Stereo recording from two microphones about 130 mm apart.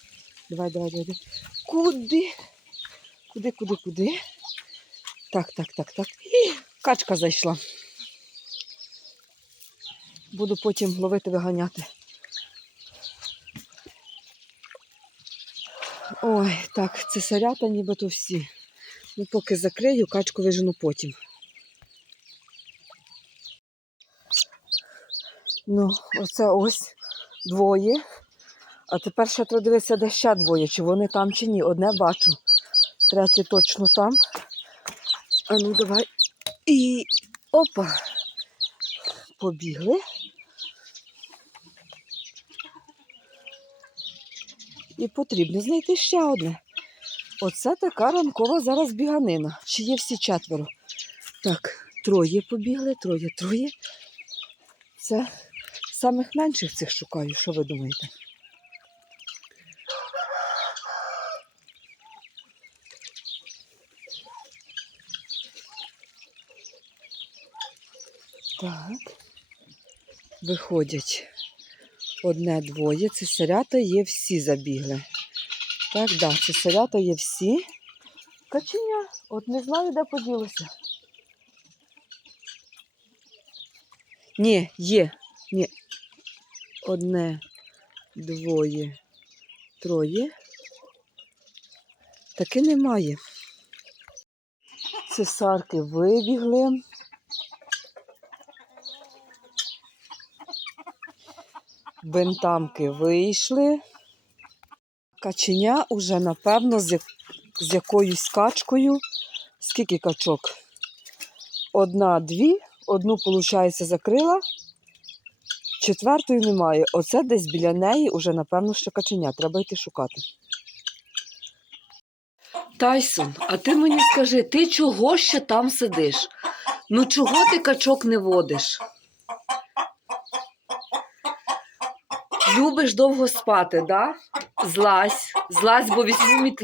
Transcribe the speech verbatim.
Давай, давай, давай. Куди? Куди, куди, куди? Так, так, так, так. І качка зайшла. Буду потім ловити, виганяти. Ой, так, це сирята нібито всі. Ну, поки закрию, качку вижену потім. Ну, оце ось двоє. А тепер ще треба дивитися, де ще двоє. Чи вони там, чи ні. Одне бачу. Третє точно там. А ну, давай. І опа. Побігли. І потрібно знайти ще одне. Оце така ранкова зараз біганина. Чи є всі четверо? Так, троє побігли, троє, троє. Це самих менших цих шукаю, що ви думаєте? Так. Виходять. Одне, двоє. Це сирята є всі забігли. Так, так, да, це сирята є всі. Каченя. От не знаю, де поділося. Ні, є. Ні. Одне, двоє, троє. Таки немає. Цесарки вибігли. Бентамки вийшли. Каченя уже, напевно, з, як... з якоюсь качкою. Скільки качок? Одна, дві. Одну, виходить, закрила. Четвертої немає. Оце десь біля неї уже, напевно, ще каченя. Треба йти шукати. Тайсон, а ти мені скажи, ти чого ще там сидиш? Ну чого ти качок не водиш? Любиш довго спати, да? Злазь, злазь, бо візьму мітлу.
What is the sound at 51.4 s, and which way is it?
Speech, 30° right (ahead or behind).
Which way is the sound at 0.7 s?
10° right (ahead or behind).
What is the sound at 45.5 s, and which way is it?
Speech, 5° right (ahead or behind).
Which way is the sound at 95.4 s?
25° left (ahead or behind).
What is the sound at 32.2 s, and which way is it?
Chicken, 5° right (ahead or behind).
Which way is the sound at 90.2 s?
5° left (ahead or behind).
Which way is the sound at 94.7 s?
80° left.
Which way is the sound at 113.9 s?
Centre (ahead or behind).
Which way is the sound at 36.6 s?
Centre (ahead or behind).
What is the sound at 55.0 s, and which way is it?
Speech, 20° left (ahead or behind).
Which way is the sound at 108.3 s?
5° left (ahead or behind).